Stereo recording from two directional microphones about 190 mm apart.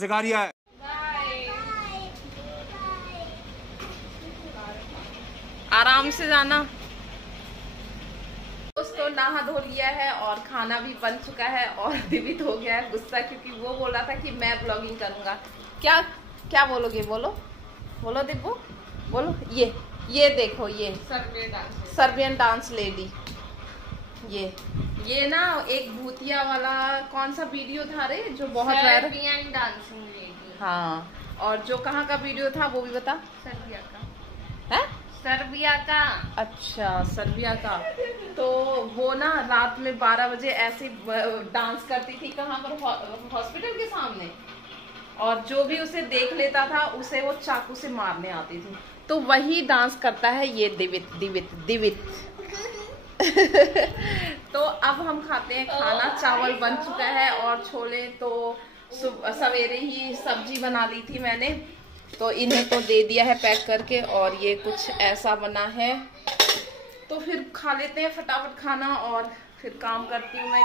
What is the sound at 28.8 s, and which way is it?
A woman's voice, 15° right (ahead or behind).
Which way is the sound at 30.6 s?
5° right (ahead or behind).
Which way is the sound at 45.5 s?
10° right (ahead or behind).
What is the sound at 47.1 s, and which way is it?
A woman's voice, 15° right (ahead or behind).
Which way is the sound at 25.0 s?
20° right (ahead or behind).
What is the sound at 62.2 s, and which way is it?
A woman's voice, 20° right (ahead or behind).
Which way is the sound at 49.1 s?
10° right (ahead or behind).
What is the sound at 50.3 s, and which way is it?
Speech, 30° right (ahead or behind).